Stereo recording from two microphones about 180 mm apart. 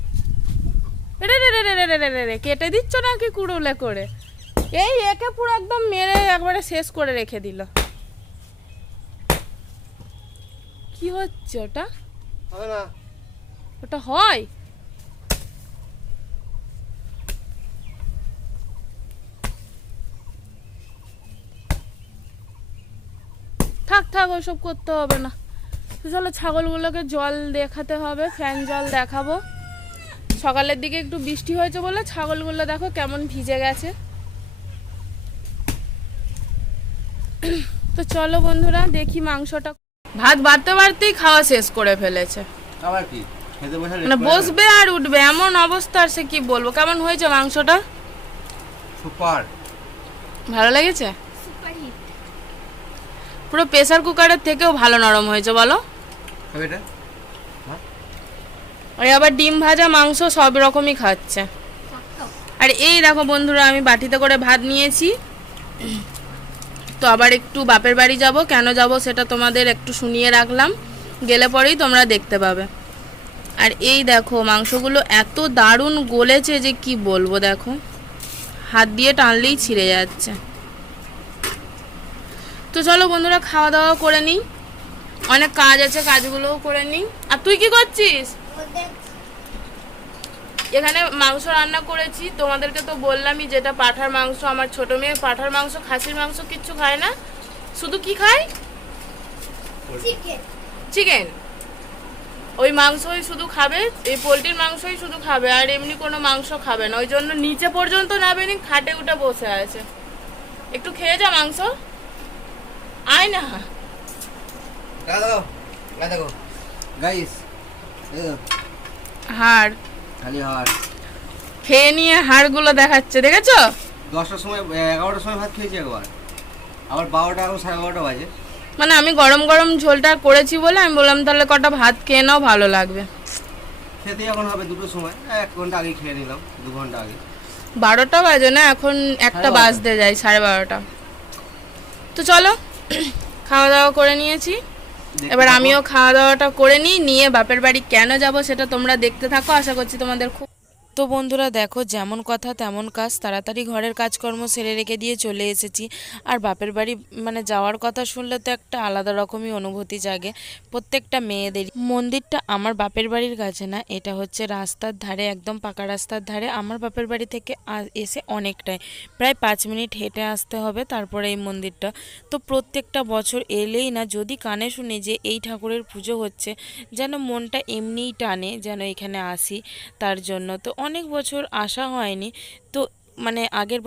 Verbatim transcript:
রে রে রে রে রে রে রে কেটে দিচ্ছ নাকি কুড়ুলে করে? এই একে পুরো একদম মেরে একবারে শেষ করে রেখে দিল। কি হচ্ছে ওটা? হবে না। ওটা হয়? থাক থাক ওইসব করতে হবে না। চলো ছাগলগুলোকে জল দেখাতে হবে, ফ্যান জল দেখাবো। সকালের দিকে একটু বৃষ্টি হয়েছে বলে ছাগলগুলো দেখো কেমন ভিজে গেছে। তো চলো বন্ধুরা দেখি মাংসটা। ভাত বাড়তে বাড়তেই খাওয়া শেষ করে ফেলেছে। আবার কি খেতে বসে মানে বসবে আর উঠবে এমন অবস্থা। আর সে কি বলবো, কেমন হয়েছে মাংসটা? সুপার, ভালো লেগেছে? সুপার হিট, পুরো প্রেসার কুকারের থেকেও ভালো নরম হয়েছে বলো। এটা আর আবার ডিম ভাজা মাংস সব রকমই খাচ্ছে। আর এই দেখো বন্ধুরা আমি বাটিতে করে ভাত নিয়েছি। তো আবার একটু বাপের বাড়ি যাব, কেন যাব সেটা তোমাদের একটু শুনিয়ে রাখলাম, গেলে পরেই তোমরা দেখতে পাবে। আর এই দেখো মাংসগুলো এত দারুণ গলেছে যে কি বলবো, দেখো হাত দিয়ে টানলেই ছিঁড়ে যাচ্ছে। তো চলো বন্ধুরা খাওয়া দাওয়া করে নিই, অনেক কাজ আছে কাজগুলোও করে নিই। আর তুই কি করছিস? এখানে মাংস রান্না করেছি, তোমাদেরকে তো বললামই যেটা পাঁঠার মাংস। আমার ছোট মেয়ে পাঁঠার মাংস খাসির মাংস কিচ্ছু খায় না, শুধু কি খায়? চিকেন। ওই মাংসই শুধু খাবে, এই পোলট্রির মাংসই শুধু খাবে, আর এমনি কোনো মাংস খাবে না। ওই জন্য নিচে পর্যন্ত নাবেনি, খাটে উঠে বসে আছে। একটু খেয়ে যা মাংস, আয় না। হাড় খালি হাড় খেয়ে নিয়ে হাড়গুলো দেখাচ্ছে, দেখেছো? দশটার সময় এগারোটার সময় ভাত খেয়েছি একবার, আবার বারোটা এখন সাড়ে বারোটা বাজে। মানে আমি গরম গরম ঝোলটা করেছি বলে আমি বললাম তাহলে কটা ভাত খেয়ে নাও, ভালো লাগবে। খেতে এখন হবে দুটোর সময়, এক ঘন্টা আগে খেয়ে নিলাম, দু ঘন্টা আগে। বারোটা বাজে না, এখন একটা বাজতে যায়, সাড়ে বারোটা। তো চলো খাওয়া দাওয়া করে নিয়েছি, এবার আমিও খাওয়া দাওয়াটা করে নিই, নিয়ে বাপের বাড়ি কেন যাব সেটা তোমরা দেখতে থাকো, আশা করছি তোমাদের খুব। তো বন্ধুরা দেখো যেমন কথা তেমন কাজ, তাড়াতাড়ি ঘরের কাজকর্ম সেরে রেখে দিয়ে চলে এসেছি। আর বাপের বাড়ি মানে যাওয়ার কথা শুনলে তো একটা আলাদা রকমই অনুভূতি জাগে প্রত্যেকটা মেয়েদের। মন্দিরটা আমার বাপের বাড়ির কাছে না, এটা হচ্ছে রাস্তার ধারে, একদম পাকা রাস্তার ধারে। আমার বাপের বাড়ি থেকে এসে অনেকটাই, প্রায় পাঁচ মিনিট হেঁটে আসতে হবে তারপরে এই মন্দিরটা। তো প্রত্যেকটা বছর এলেই না যদি কানে শুনি যে এই ঠাকুরের পুজো হচ্ছে, যেন মনটা এমনিই টানে যেন এখানে আসি তার জন্য। তো অনেক বছর আসা হয়নি, তো মানে আগের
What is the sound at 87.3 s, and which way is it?
Speech, centre (ahead or behind).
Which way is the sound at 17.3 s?
10° right (ahead or behind).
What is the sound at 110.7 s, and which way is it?
Speech, centre (ahead or behind).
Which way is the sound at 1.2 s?
5° left (ahead or behind).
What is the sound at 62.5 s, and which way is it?
Speech, 5° left (ahead or behind).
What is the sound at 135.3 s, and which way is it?
Speech, 10° left (ahead or behind).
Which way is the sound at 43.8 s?
Centre (ahead or behind).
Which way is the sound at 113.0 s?
Centre (ahead or behind).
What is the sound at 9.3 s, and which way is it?
Chop, 15° right (ahead or behind).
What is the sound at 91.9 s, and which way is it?
Speech, centre (ahead or behind).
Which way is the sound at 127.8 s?
10° left (ahead or behind).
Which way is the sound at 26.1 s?
10° left (ahead or behind).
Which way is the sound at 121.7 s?
5° left (ahead or behind).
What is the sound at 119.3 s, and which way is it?
Speech, 5° left (ahead or behind).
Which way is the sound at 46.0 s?
5° left (ahead or behind).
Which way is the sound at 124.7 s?
5° left (ahead or behind).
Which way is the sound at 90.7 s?
Centre (ahead or behind).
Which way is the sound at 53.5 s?
Centre (ahead or behind).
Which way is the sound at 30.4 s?
Centre (ahead or behind).